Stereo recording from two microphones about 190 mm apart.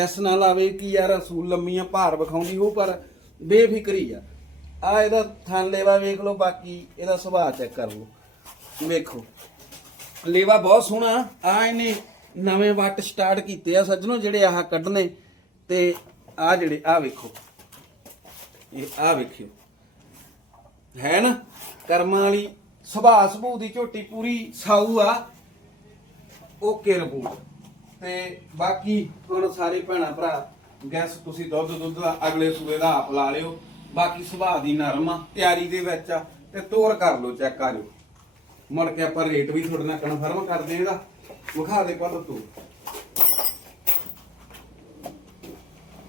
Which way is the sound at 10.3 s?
30° right (ahead or behind).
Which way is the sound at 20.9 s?
45° right (ahead or behind).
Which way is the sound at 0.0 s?
30° right (ahead or behind).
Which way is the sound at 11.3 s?
55° right (ahead or behind).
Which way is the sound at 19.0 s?
50° right (ahead or behind).